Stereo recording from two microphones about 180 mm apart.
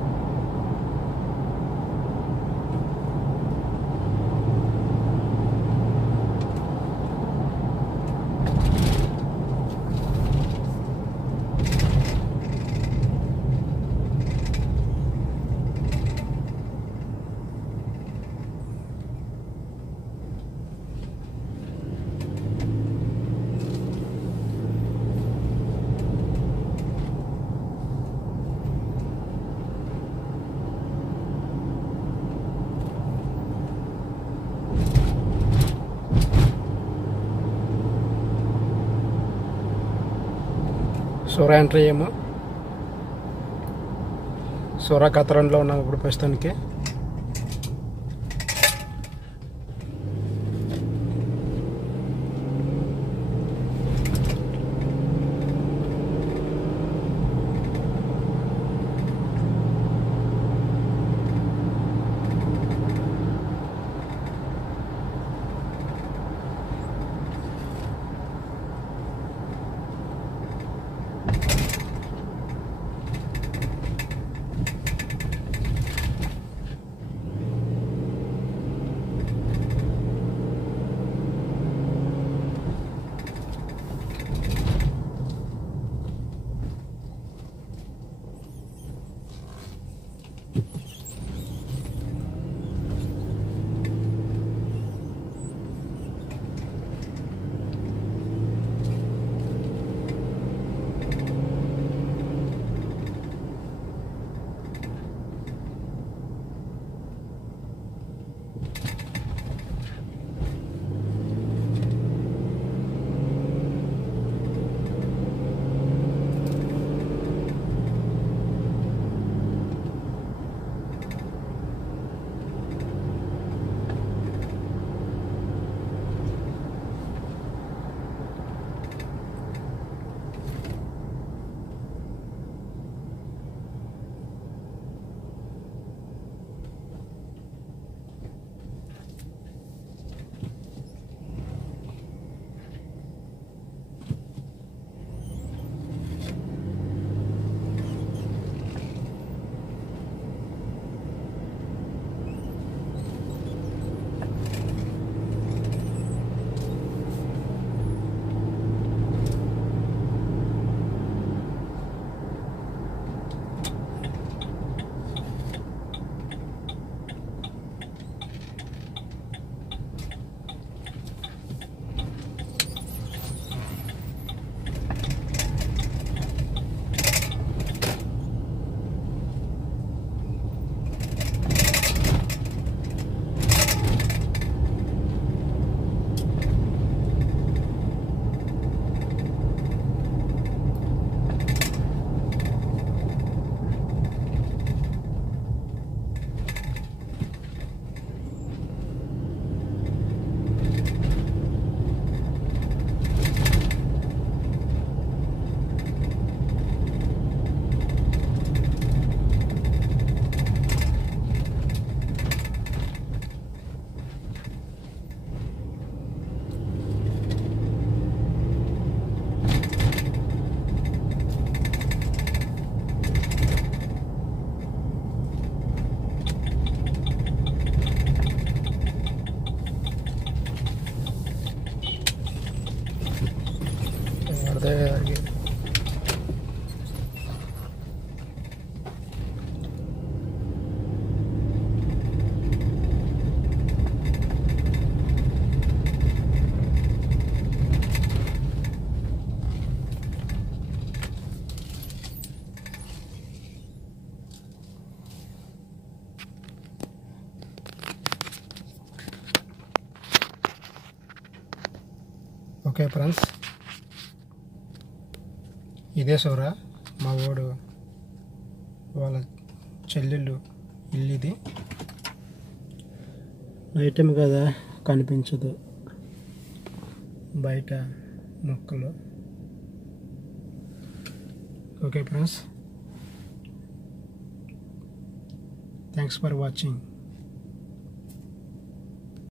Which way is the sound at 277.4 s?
10° right (ahead or behind).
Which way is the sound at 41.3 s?
5° right (ahead or behind).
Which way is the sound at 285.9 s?
Centre (ahead or behind).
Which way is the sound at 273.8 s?
Centre (ahead or behind).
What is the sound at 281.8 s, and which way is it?
Speech, 5° right (ahead or behind).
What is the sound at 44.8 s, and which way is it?
Speech, 5° right (ahead or behind).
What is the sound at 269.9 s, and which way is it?
Speech, centre (ahead or behind).